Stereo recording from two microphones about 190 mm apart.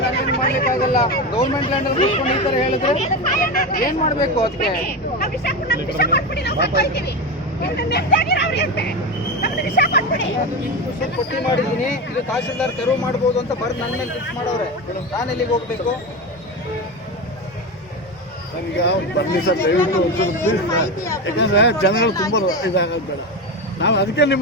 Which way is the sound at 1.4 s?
30° left (ahead or behind).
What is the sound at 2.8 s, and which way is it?
Speech, 45° left (ahead or behind).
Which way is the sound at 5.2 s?
50° left (ahead or behind).